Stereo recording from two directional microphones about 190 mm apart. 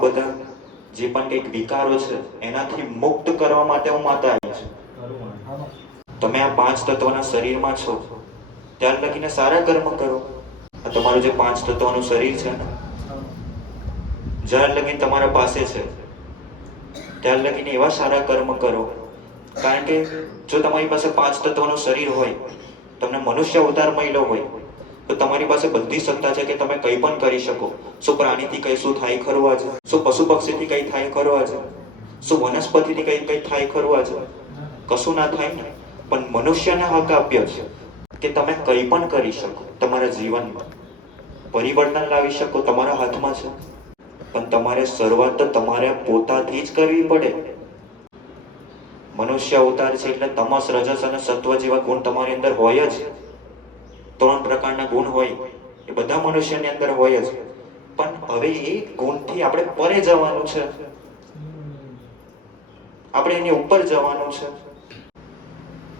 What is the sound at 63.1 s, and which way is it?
Speech, 40° right (ahead or behind).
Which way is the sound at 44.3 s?
45° right (ahead or behind).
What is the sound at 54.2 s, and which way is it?
Speech, 45° right (ahead or behind).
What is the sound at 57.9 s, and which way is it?
Speech, 45° right (ahead or behind).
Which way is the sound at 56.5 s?
25° right (ahead or behind).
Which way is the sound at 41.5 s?
45° right (ahead or behind).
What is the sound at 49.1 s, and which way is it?
A man's voice, 40° right (ahead or behind).